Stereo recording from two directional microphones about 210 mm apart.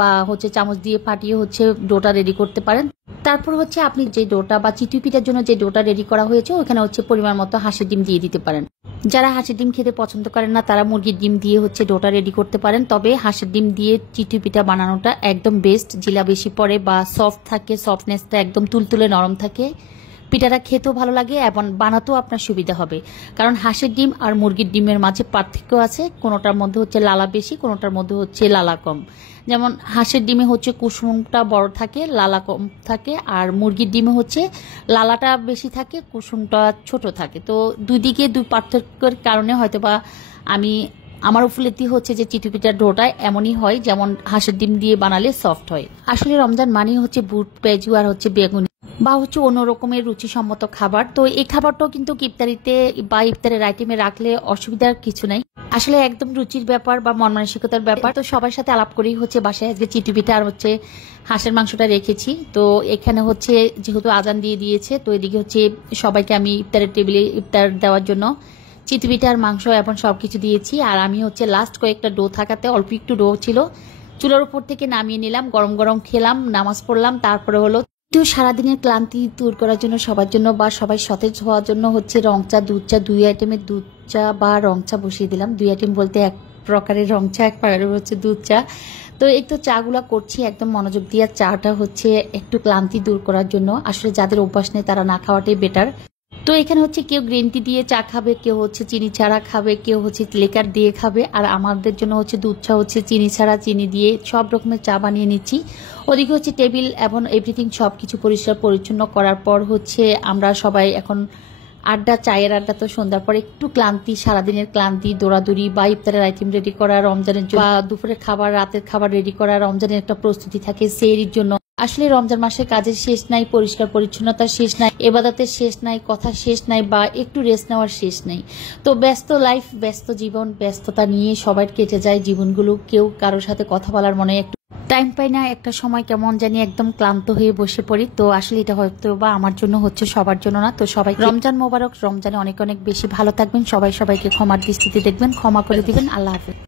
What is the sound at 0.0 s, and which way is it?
A woman's voice, 40° left (ahead or behind).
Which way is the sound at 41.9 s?
40° left (ahead or behind).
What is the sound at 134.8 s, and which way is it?
A woman's voice, 50° left (ahead or behind).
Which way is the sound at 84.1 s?
35° left (ahead or behind).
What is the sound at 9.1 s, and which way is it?
A woman's voice, 45° left (ahead or behind).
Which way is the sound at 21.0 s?
40° left (ahead or behind).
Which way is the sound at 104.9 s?
40° left (ahead or behind).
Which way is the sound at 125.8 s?
30° left (ahead or behind).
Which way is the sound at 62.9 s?
45° left (ahead or behind).